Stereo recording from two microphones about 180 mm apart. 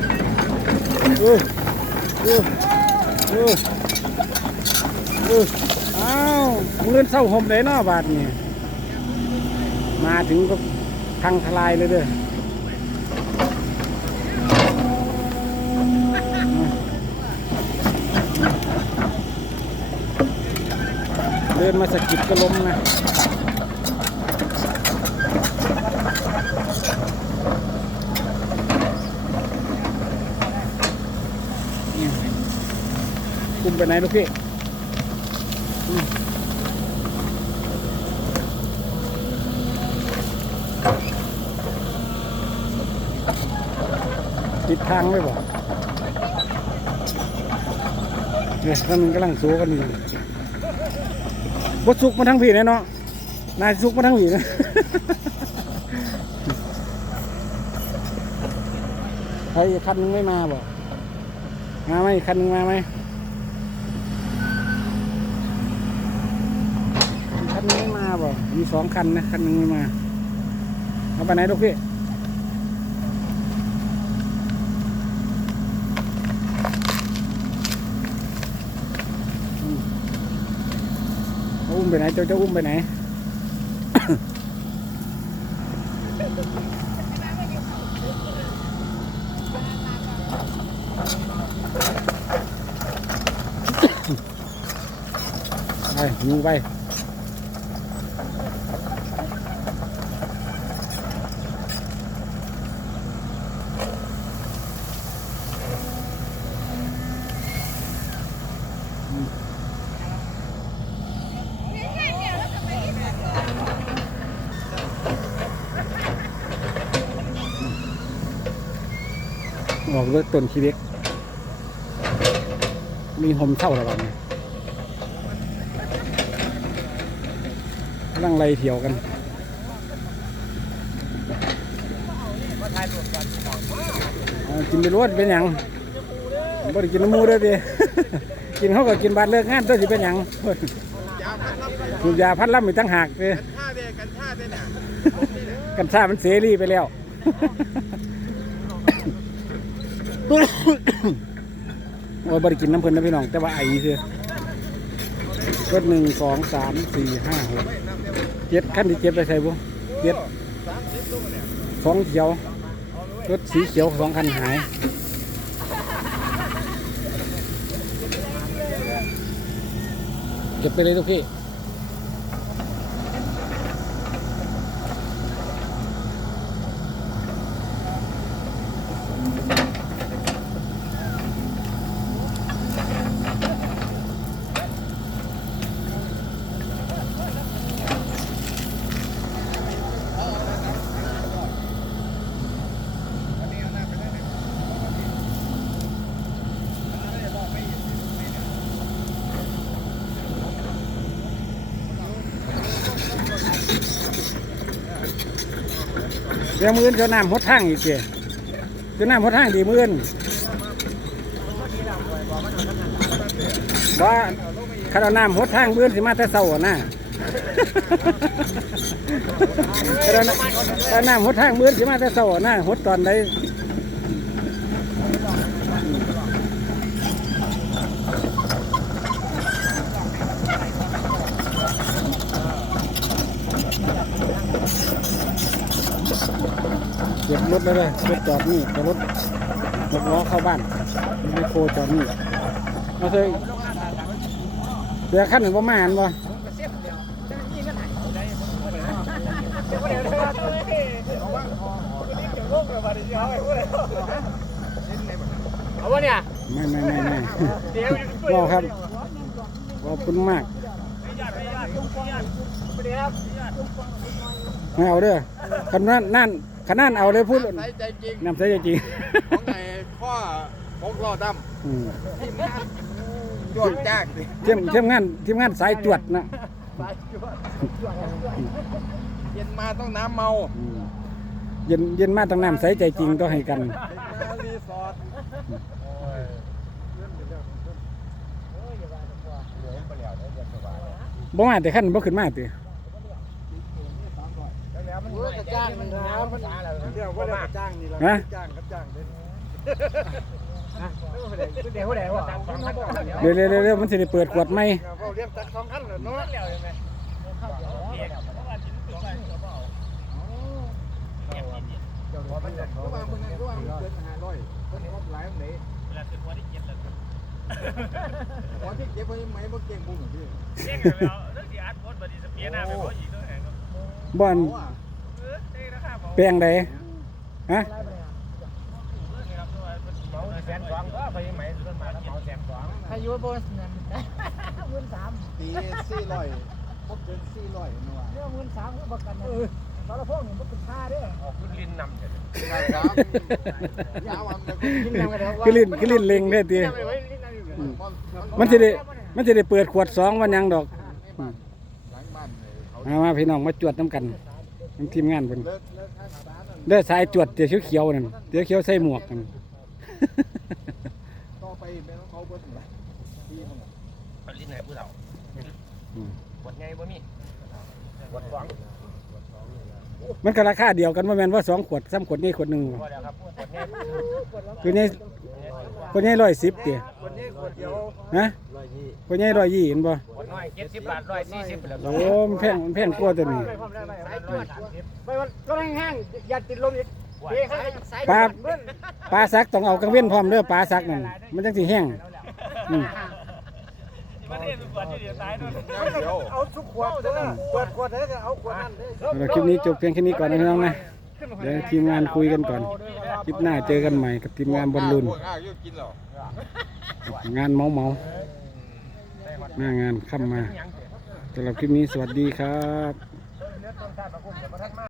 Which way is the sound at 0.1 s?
65° left (ahead or behind).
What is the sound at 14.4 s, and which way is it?
Music, centre (ahead or behind).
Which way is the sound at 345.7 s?
5° left (ahead or behind).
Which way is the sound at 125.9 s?
50° left (ahead or behind).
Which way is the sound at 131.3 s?
60° left (ahead or behind).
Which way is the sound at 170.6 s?
30° left (ahead or behind).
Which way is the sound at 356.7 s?
5° left (ahead or behind).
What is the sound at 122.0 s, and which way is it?
Vehicle, 5° left (ahead or behind).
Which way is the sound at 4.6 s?
25° left (ahead or behind).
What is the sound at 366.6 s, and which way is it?
Speech, 5° right (ahead or behind).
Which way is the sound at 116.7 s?
5° right (ahead or behind).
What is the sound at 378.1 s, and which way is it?
Speech, 15° left (ahead or behind).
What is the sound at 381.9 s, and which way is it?
Speech, 10° left (ahead or behind).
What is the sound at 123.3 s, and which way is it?
Speech, 5° left (ahead or behind).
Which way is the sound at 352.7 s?
5° left (ahead or behind).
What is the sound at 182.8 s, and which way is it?
Vehicle, centre (ahead or behind).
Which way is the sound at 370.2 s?
15° left (ahead or behind).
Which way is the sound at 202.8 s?
65° left (ahead or behind).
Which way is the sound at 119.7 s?
Centre (ahead or behind).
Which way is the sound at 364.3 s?
5° right (ahead or behind).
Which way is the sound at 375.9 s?
15° left (ahead or behind).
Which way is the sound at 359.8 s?
5° left (ahead or behind).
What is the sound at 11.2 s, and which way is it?
Speech, 10° left (ahead or behind).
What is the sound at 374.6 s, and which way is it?
Speech, 15° left (ahead or behind).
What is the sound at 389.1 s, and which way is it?
Speech, 15° left (ahead or behind).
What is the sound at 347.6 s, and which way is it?
Vehicle, 20° left (ahead or behind).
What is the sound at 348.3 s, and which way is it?
A man's voice, 10° left (ahead or behind).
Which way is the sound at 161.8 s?
10° left (ahead or behind).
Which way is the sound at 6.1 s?
10° left (ahead or behind).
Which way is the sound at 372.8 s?
Centre (ahead or behind).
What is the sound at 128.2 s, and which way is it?
Speech, centre (ahead or behind).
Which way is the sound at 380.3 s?
5° right (ahead or behind).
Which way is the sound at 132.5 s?
70° left (ahead or behind).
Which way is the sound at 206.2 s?
75° left (ahead or behind).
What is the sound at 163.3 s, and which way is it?
Speech, centre (ahead or behind).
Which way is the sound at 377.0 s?
15° right (ahead or behind).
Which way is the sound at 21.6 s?
15° left (ahead or behind).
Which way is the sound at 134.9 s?
15° left (ahead or behind).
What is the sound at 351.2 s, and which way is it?
Vehicle, 25° left (ahead or behind).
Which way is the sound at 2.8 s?
60° left (ahead or behind).